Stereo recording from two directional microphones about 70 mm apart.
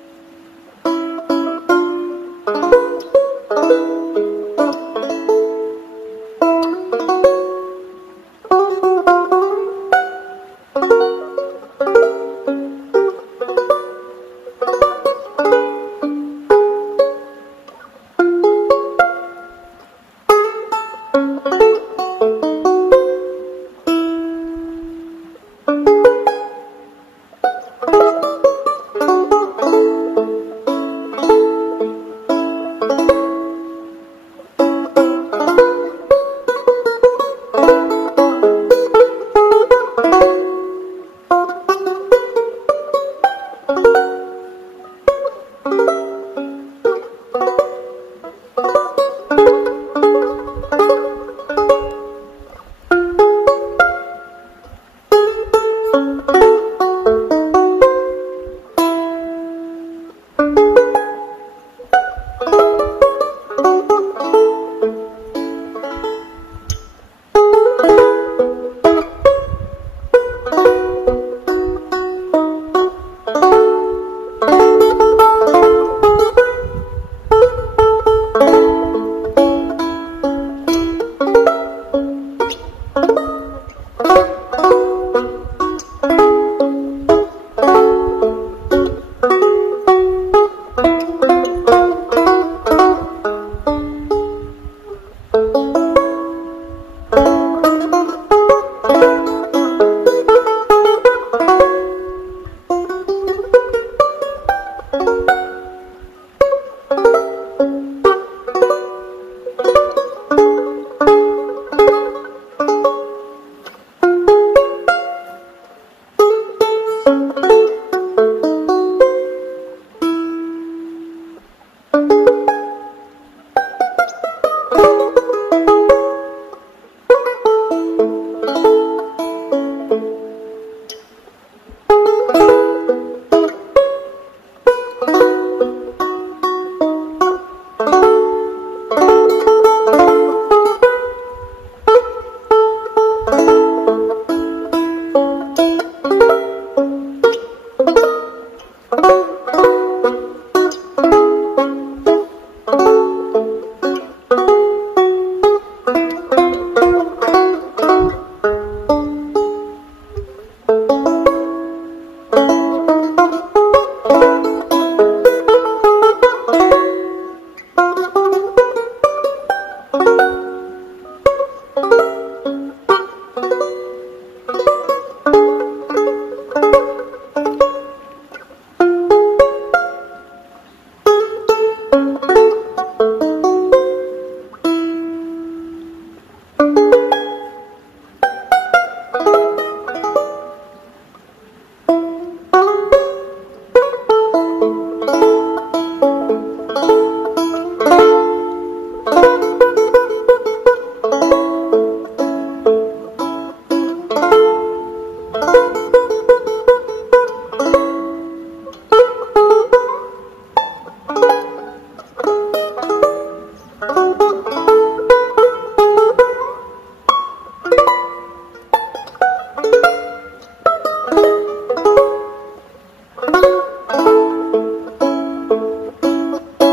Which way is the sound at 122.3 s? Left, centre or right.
Left.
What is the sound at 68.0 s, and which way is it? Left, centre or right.
Music, left.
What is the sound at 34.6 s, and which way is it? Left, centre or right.
Music, left.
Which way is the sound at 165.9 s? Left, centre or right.
Left.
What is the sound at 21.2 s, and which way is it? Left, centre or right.
Music, left.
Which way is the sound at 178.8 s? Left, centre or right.
Left.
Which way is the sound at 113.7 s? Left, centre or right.
Left.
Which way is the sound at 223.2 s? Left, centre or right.
Left.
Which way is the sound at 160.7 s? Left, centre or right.
Left.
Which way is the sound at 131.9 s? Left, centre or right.
Left.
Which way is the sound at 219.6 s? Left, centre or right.
Left.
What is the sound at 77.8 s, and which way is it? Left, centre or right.
Music, left.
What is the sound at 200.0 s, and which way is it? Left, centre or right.
Music, left.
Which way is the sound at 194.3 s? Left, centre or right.
Left.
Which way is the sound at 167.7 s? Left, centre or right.
Left.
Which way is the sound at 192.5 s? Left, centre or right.
Left.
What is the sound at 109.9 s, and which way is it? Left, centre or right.
Music, left.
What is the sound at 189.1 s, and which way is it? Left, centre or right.
Music, left.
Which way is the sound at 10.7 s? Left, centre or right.
Left.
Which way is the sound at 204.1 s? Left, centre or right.
Left.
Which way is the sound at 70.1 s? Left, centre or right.
Left.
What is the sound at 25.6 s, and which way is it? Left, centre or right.
Music, left.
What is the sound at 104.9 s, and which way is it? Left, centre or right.
Music, left.